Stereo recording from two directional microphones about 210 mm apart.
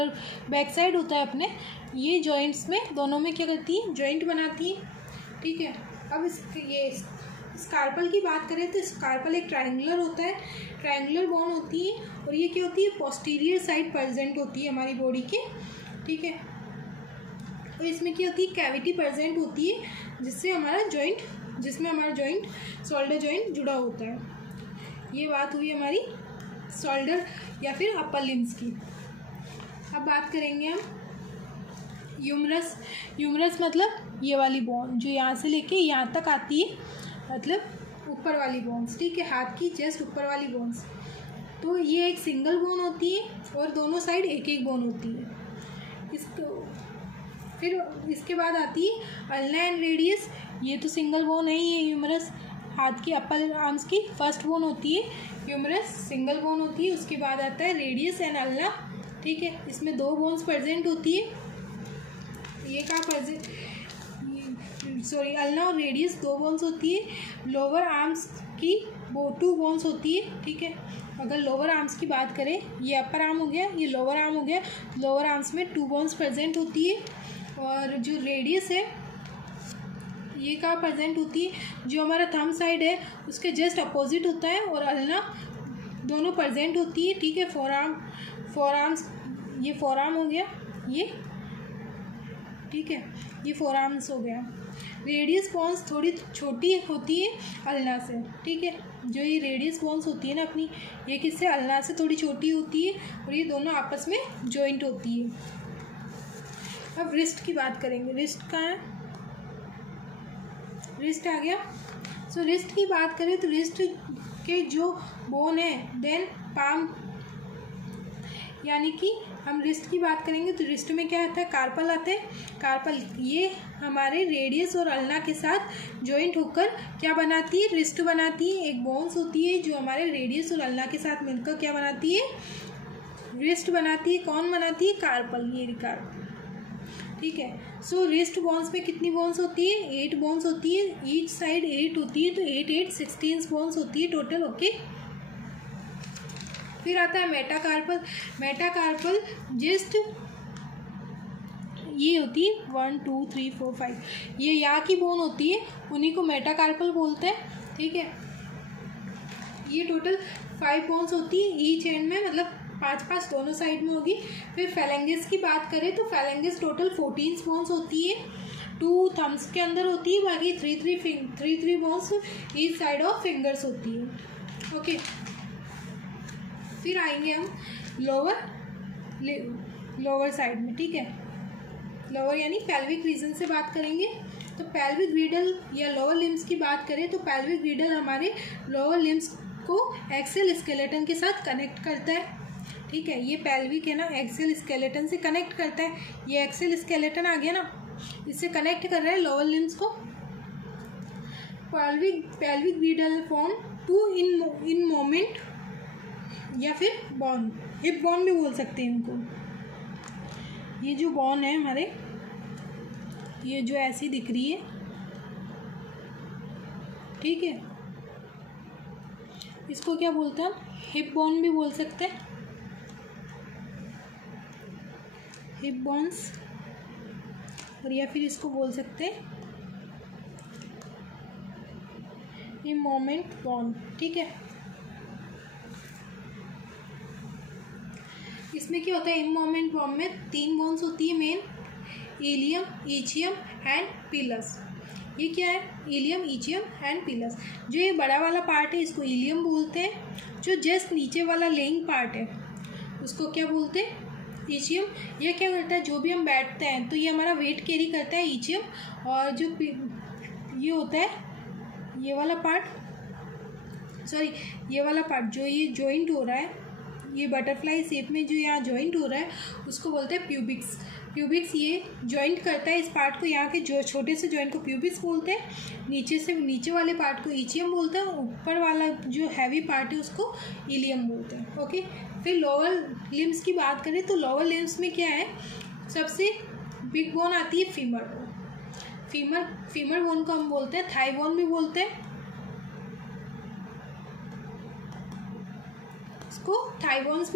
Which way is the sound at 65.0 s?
40° left (ahead or behind).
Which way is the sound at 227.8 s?
45° left (ahead or behind).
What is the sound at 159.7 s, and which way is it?
Speech, 45° left (ahead or behind).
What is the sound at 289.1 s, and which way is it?
A woman's voice, 40° left (ahead or behind).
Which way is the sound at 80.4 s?
40° left (ahead or behind).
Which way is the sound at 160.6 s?
45° left (ahead or behind).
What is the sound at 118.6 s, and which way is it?
A woman's voice, 50° left (ahead or behind).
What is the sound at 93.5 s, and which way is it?
A woman's voice, 35° left (ahead or behind).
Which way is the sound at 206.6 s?
45° left (ahead or behind).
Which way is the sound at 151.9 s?
30° left (ahead or behind).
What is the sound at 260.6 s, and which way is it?
A woman's voice, 35° left (ahead or behind).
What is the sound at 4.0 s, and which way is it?
A woman's voice, 40° left (ahead or behind).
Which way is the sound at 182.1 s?
35° left (ahead or behind).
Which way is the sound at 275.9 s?
35° left (ahead or behind).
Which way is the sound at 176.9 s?
45° left (ahead or behind).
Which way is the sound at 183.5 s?
45° left (ahead or behind).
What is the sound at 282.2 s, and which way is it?
A woman's voice, 40° left (ahead or behind).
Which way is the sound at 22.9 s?
40° left (ahead or behind).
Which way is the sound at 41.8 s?
45° left (ahead or behind).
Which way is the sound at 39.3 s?
45° left (ahead or behind).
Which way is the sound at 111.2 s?
45° left (ahead or behind).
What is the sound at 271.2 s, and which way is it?
A woman's voice, 45° left (ahead or behind).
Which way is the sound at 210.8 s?
35° left (ahead or behind).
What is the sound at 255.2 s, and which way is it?
A woman's voice, 35° left (ahead or behind).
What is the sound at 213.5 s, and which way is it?
A woman's voice, 30° left (ahead or behind).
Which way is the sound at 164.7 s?
40° left (ahead or behind).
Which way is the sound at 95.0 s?
45° left (ahead or behind).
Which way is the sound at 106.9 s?
40° left (ahead or behind).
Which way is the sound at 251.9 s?
40° left (ahead or behind).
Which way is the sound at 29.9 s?
45° left (ahead or behind).